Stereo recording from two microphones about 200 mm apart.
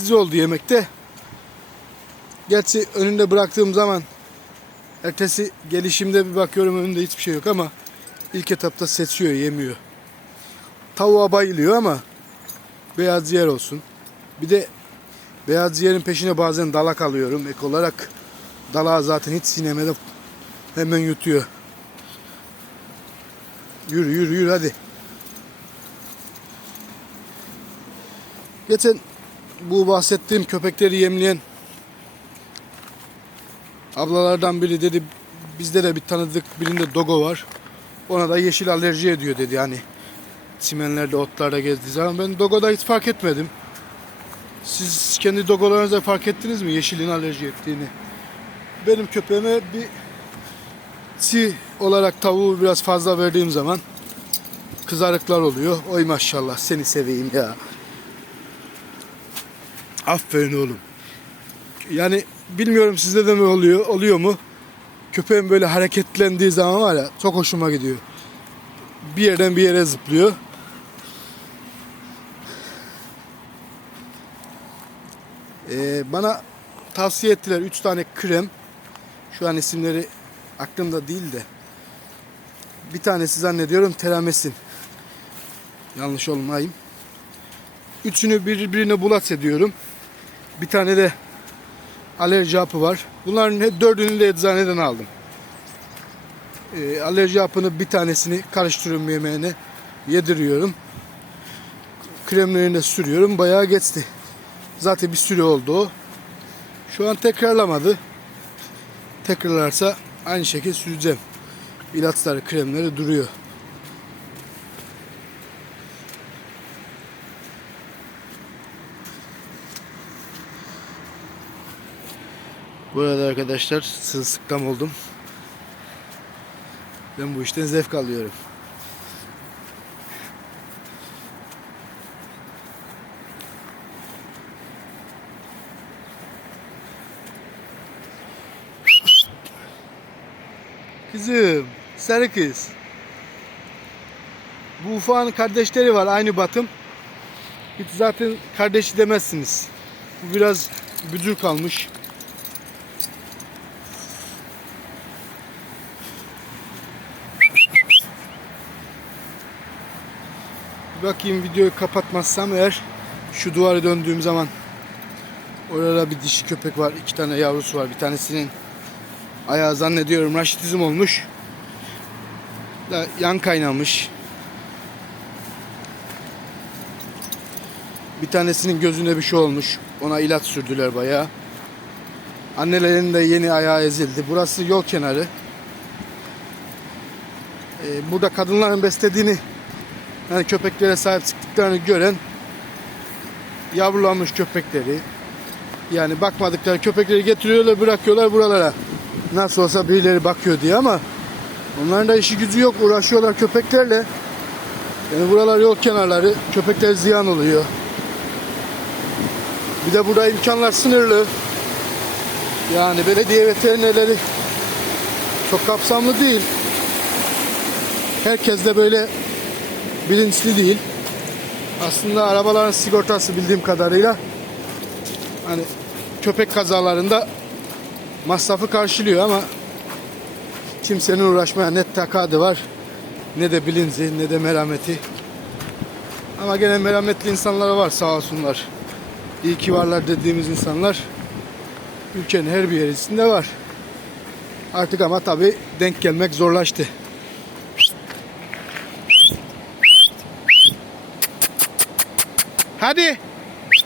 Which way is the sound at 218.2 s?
20° right (ahead or behind).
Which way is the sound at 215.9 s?
20° right (ahead or behind).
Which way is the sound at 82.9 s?
15° right (ahead or behind).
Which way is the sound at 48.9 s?
5° left (ahead or behind).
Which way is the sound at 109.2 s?
15° right (ahead or behind).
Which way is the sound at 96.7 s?
15° right (ahead or behind).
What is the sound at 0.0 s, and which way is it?
Speech, 10° right (ahead or behind).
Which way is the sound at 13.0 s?
10° right (ahead or behind).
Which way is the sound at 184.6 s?
15° right (ahead or behind).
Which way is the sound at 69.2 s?
10° right (ahead or behind).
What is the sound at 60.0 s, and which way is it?
Speech, 5° right (ahead or behind).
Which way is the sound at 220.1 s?
20° right (ahead or behind).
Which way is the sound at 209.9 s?
15° right (ahead or behind).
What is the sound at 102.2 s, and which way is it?
Speech, 20° right (ahead or behind).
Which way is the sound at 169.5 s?
15° right (ahead or behind).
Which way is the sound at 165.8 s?
15° right (ahead or behind).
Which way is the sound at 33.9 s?
10° right (ahead or behind).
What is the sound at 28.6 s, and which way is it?
Speech, 20° right (ahead or behind).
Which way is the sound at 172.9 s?
5° right (ahead or behind).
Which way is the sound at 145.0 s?
5° right (ahead or behind).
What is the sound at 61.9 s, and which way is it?
Speech, 5° right (ahead or behind).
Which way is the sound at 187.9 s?
10° right (ahead or behind).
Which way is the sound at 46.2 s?
Centre (ahead or behind).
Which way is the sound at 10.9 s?
10° right (ahead or behind).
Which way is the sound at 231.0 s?
15° right (ahead or behind).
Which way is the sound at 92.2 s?
20° right (ahead or behind).